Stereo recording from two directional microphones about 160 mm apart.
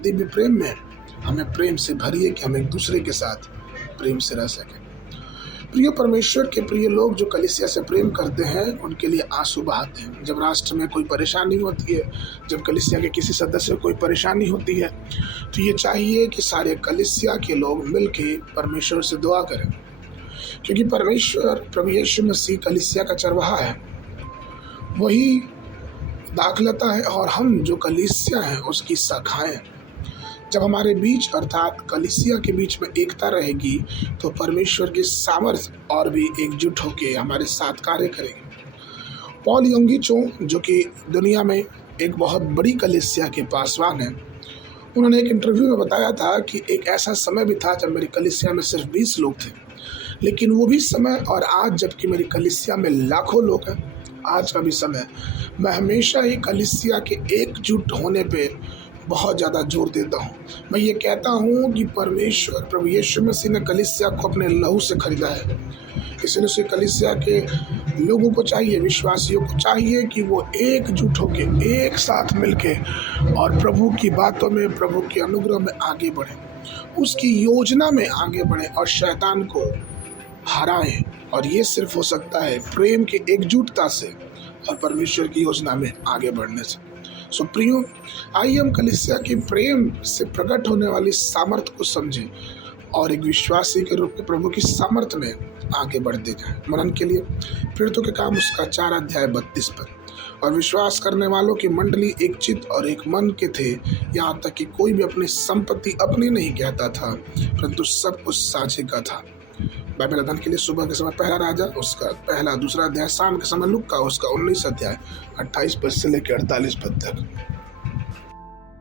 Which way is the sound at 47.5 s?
40° right (ahead or behind).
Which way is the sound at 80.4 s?
40° right (ahead or behind).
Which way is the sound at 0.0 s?
25° right (ahead or behind).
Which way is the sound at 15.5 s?
45° right (ahead or behind).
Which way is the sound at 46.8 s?
45° right (ahead or behind).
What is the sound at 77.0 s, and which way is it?
Speech, 35° right (ahead or behind).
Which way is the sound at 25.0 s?
35° right (ahead or behind).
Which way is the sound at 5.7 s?
25° right (ahead or behind).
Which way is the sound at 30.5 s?
30° right (ahead or behind).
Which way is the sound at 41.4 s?
50° right (ahead or behind).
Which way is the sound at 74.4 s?
55° right (ahead or behind).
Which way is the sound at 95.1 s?
35° right (ahead or behind).